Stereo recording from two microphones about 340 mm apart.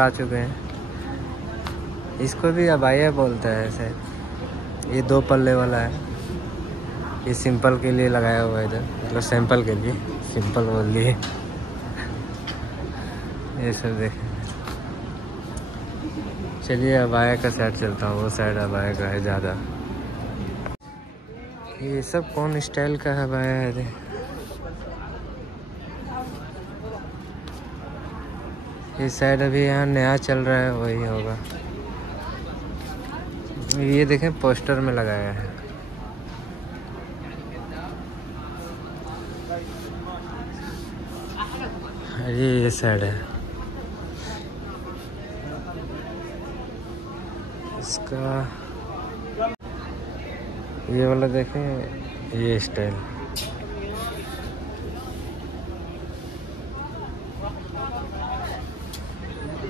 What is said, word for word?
आ चुके हैं। इसको भी अबाया बोलता है ऐसे। ये दो पल्ले वाला है, ये सिंपल के लिए लगाया हुआ है इधर, मतलब सैंपल के लिए, सिंपल बोल लिए। ये सब देखें। चलिए अबाया का साइड चलता हूँ, वो साइड अबाया का है ज़्यादा। ये सब कौन स्टाइल का है अबाया है। ये साइड अभी यहाँ नया चल रहा है, वही होगा। ये देखें पोस्टर में लगाया है। ये ये साइड है इसका। ये वाला देखें, ये स्टाइल।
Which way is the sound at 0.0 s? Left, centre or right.
Centre.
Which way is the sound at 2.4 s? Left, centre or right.
Centre.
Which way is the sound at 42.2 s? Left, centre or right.
Centre.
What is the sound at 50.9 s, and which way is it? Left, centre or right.
Speech, centre.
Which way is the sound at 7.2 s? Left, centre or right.
Centre.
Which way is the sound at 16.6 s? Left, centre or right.
Centre.